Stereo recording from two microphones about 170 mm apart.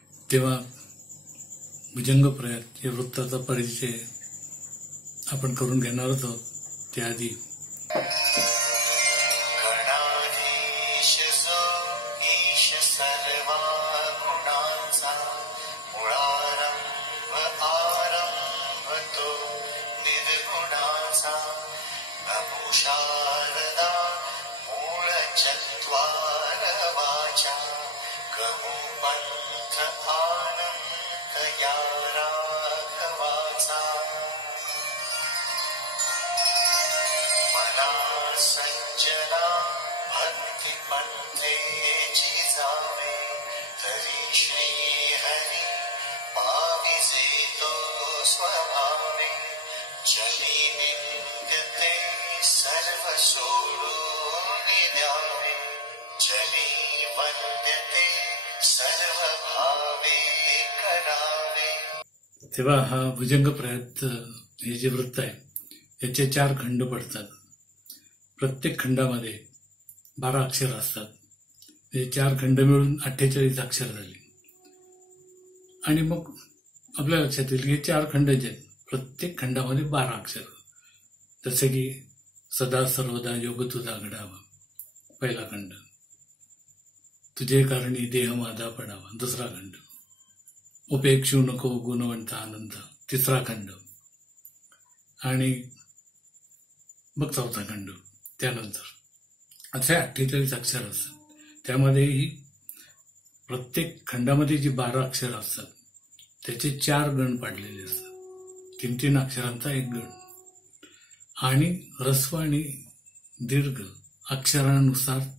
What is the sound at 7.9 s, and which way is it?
Music, 20° right (ahead or behind).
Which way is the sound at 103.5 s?
Centre (ahead or behind).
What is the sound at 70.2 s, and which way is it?
A man's voice, centre (ahead or behind).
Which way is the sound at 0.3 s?
Centre (ahead or behind).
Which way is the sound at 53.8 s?
25° right (ahead or behind).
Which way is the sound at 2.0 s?
Centre (ahead or behind).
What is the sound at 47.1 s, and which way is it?
Music, 25° right (ahead or behind).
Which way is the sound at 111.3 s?
Centre (ahead or behind).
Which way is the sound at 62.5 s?
Centre (ahead or behind).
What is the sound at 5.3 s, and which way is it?
A man's voice, centre (ahead or behind).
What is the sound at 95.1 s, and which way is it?
Speech, centre (ahead or behind).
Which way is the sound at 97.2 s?
Centre (ahead or behind).